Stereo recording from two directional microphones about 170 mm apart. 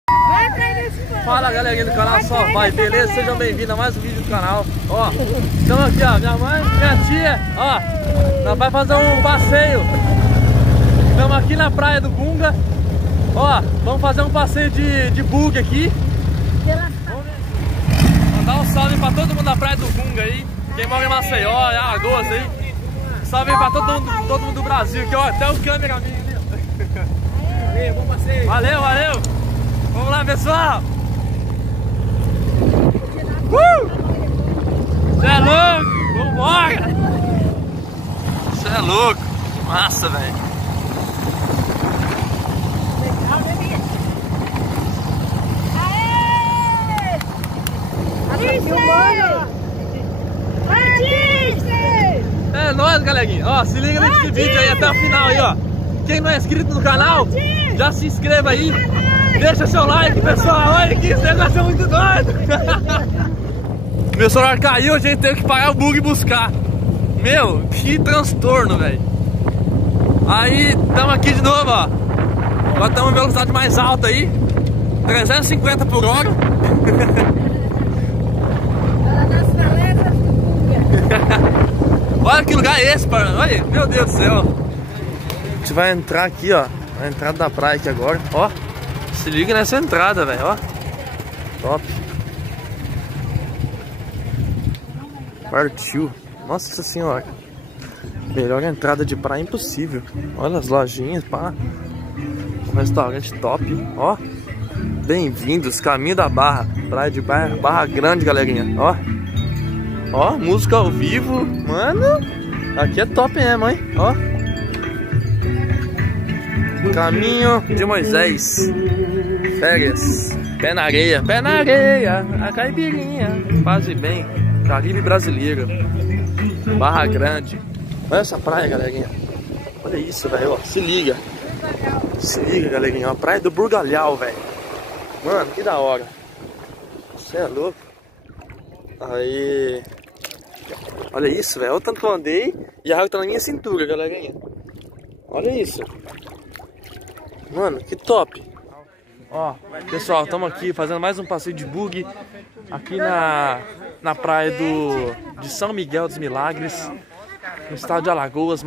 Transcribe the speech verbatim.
Fala galerinha do canal Só Vai, beleza? Sejam bem-vindos a mais um vídeo do canal. Ó, estamos aqui, ó, minha mãe, minha tia, ó, nós vai fazer um passeio. Estamos aqui na praia do Gunga. Ó, vamos fazer um passeio de, de bug aqui. Mandar um salve pra todo mundo da praia do Gunga aí. Quem mora em Maceió, Alagoas aí. Salve aí pra todo mundo, todo mundo do Brasil aqui, ó, até o câmera ali. Valeu, bom passeio. Valeu, valeu. Vamos lá, pessoal. Uh! Cê é louco! Vambora! Cê é louco! Que massa, velho! Legal, né, Bia? Aê! Tá filmando! É nóis, galerinha! Ó, se liga nesse vídeo aí até o final aí, ó! Quem não é inscrito no canal, já se inscreva aí! Deixa seu like, pessoal! Olha que esse negócio é muito doido! Meu celular caiu, a gente teve que pagar o bug e buscar. Meu, que transtorno, velho. Aí, estamos aqui de novo, ó. Agora estamos em velocidade mais alta aí, trezentos e cinquenta por hora. Olha que lugar é esse, parceiro. Olha, meu Deus do céu. A gente vai entrar aqui, ó, a entrada da praia aqui agora. Ó, se liga nessa entrada, velho, ó. Top. Partiu. Nossa senhora. Melhor entrada de praia impossível. Olha as lojinhas, pá. Um restaurante top. Ó. Bem-vindos, caminho da Barra. Praia de Barra, Barra Grande, galerinha. Ó. Ó, música ao vivo. Mano, aqui é top mesmo, hein? Ó. Caminho de Moisés. Férias. Pé na areia. Pé na areia. A caipirinha. Faz bem. Caribe brasileiro, Barra Grande. Olha essa praia, galerinha. Olha isso, velho. Se liga. Se liga, galerinha. A praia do Burgalhau, velho. Mano, que da hora. Você é louco. Aí. Olha isso, velho. Olha o tanto que eu andei. E a água tá na minha cintura, galerinha. Olha isso. Mano, que top. Ó, pessoal, estamos aqui fazendo mais um passeio de bug. Aqui na... na praia do, de São Miguel dos Milagres, no estado de Alagoas.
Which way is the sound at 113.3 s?
20° left (ahead or behind).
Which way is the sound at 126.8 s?
5° left (ahead or behind).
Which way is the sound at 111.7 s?
20° left (ahead or behind).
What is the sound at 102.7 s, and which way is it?
Speech, 5° left (ahead or behind).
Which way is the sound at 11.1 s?
5° left (ahead or behind).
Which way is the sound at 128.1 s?
25° left (ahead or behind).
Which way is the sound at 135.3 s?
20° left (ahead or behind).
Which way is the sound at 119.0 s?
75° right (ahead or behind).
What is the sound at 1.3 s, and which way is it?
Speech, 10° left (ahead or behind).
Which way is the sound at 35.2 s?
Centre (ahead or behind).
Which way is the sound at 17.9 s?
Centre (ahead or behind).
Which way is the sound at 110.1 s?
5° right (ahead or behind).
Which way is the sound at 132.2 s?
20° left (ahead or behind).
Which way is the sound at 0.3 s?
50° left (ahead or behind).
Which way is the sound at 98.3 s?
20° left (ahead or behind).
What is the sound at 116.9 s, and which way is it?
Speech, 20° left (ahead or behind).